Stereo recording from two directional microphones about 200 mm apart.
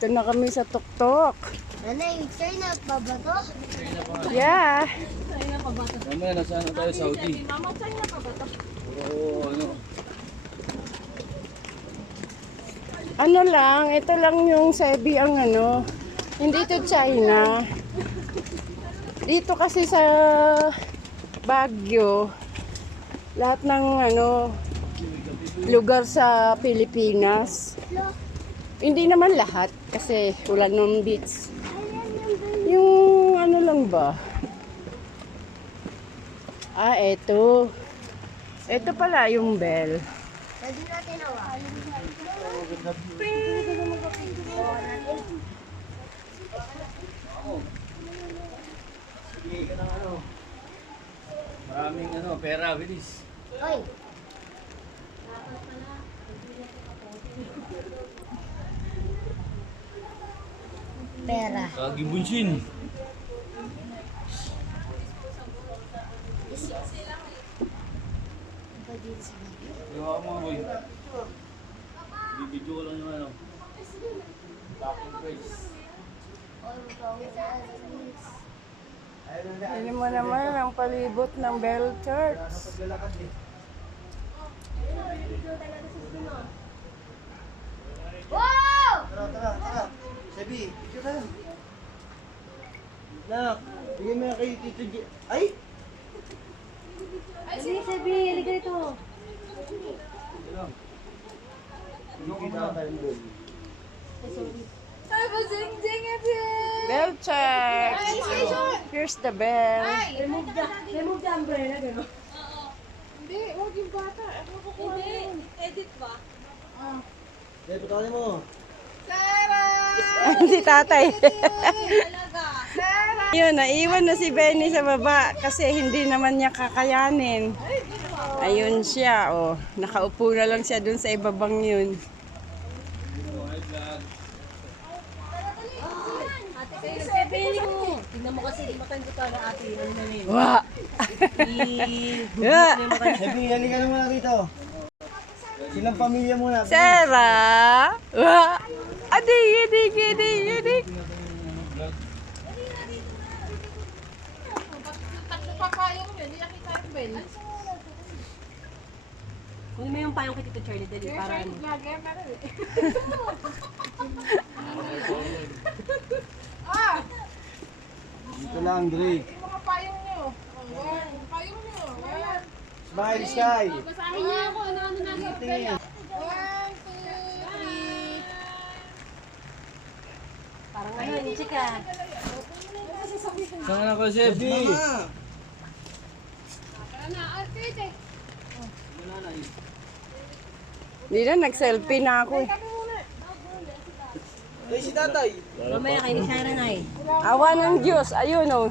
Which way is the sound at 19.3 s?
20° left (ahead or behind).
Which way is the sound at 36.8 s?
25° left (ahead or behind).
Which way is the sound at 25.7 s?
15° left (ahead or behind).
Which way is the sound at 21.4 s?
5° left (ahead or behind).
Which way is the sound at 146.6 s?
5° right (ahead or behind).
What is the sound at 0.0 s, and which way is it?
Speech, 20° left (ahead or behind).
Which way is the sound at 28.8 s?
20° left (ahead or behind).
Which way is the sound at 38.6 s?
10° left (ahead or behind).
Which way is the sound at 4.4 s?
10° left (ahead or behind).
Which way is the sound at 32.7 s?
25° left (ahead or behind).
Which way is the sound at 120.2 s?
15° left (ahead or behind).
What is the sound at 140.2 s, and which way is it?
Speech, 5° left (ahead or behind).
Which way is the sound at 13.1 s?
25° left (ahead or behind).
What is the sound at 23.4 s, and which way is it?
Speech, 15° left (ahead or behind).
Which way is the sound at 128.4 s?
5° right (ahead or behind).